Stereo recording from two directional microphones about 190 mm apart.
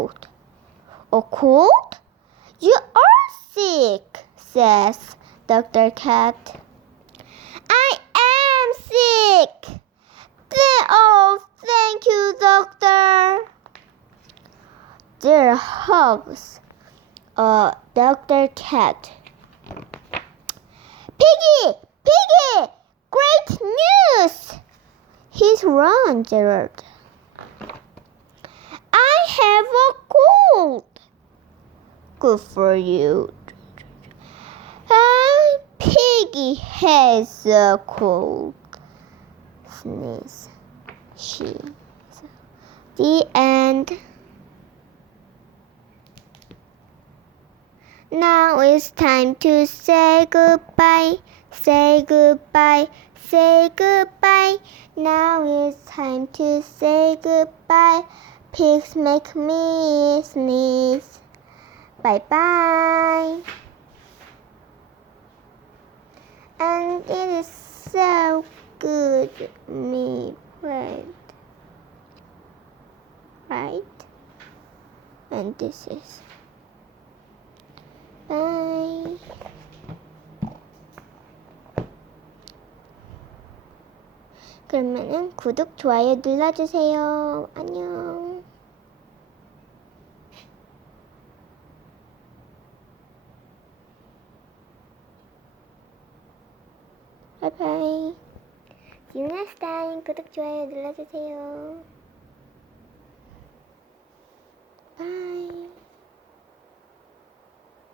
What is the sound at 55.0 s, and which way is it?
Child singing, 35° right (ahead or behind).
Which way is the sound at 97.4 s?
30° right (ahead or behind).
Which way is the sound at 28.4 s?
30° right (ahead or behind).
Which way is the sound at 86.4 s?
30° right (ahead or behind).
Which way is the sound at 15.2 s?
25° right (ahead or behind).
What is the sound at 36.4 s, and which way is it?
A child's voice, 30° right (ahead or behind).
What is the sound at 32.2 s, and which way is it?
Mouse, 30° right (ahead or behind).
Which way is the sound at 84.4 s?
30° right (ahead or behind).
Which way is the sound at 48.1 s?
45° right (ahead or behind).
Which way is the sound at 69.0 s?
70° right (ahead or behind).